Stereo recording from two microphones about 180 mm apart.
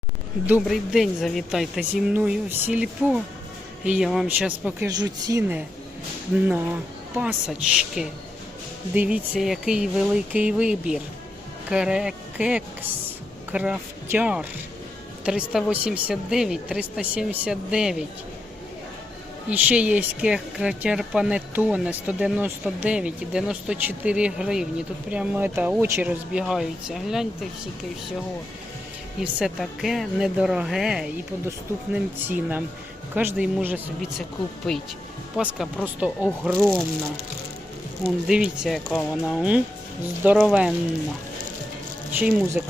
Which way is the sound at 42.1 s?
10° right (ahead or behind).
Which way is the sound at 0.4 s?
5° right (ahead or behind).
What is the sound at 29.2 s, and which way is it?
Speech, 5° right (ahead or behind).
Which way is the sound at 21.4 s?
5° right (ahead or behind).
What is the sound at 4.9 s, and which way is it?
A woman's voice, 20° right (ahead or behind).